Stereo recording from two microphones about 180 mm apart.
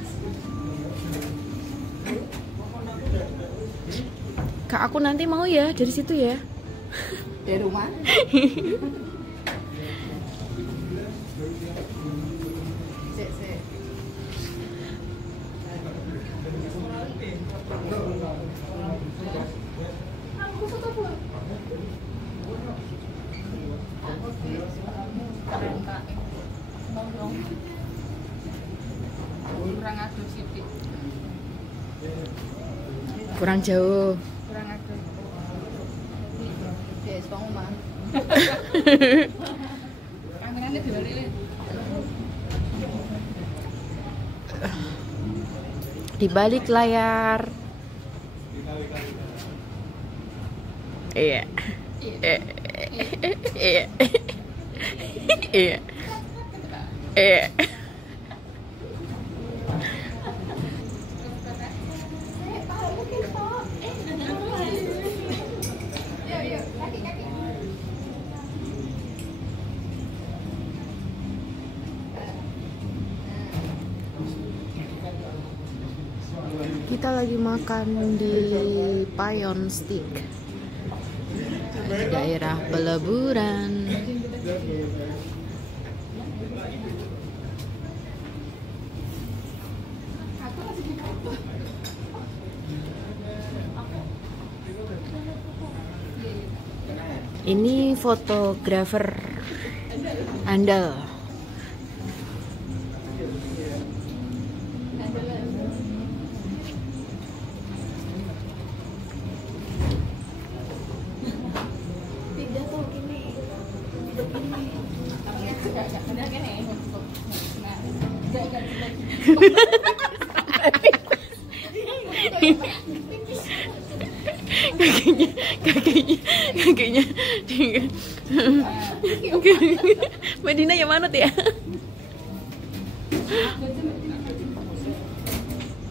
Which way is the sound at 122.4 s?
5° right (ahead or behind).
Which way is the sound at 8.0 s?
5° right (ahead or behind).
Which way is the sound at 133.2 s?
5° right (ahead or behind).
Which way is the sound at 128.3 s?
Centre (ahead or behind).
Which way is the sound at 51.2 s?
5° left (ahead or behind).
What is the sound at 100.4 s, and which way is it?
Speech, centre (ahead or behind).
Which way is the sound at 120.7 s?
20° right (ahead or behind).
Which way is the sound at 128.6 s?
10° right (ahead or behind).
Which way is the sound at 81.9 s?
Centre (ahead or behind).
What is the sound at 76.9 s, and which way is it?
A woman's voice, 15° left (ahead or behind).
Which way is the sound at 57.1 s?
5° left (ahead or behind).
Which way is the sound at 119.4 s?
5° right (ahead or behind).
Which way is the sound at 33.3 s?
Centre (ahead or behind).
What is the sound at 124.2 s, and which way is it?
Laughter, centre (ahead or behind).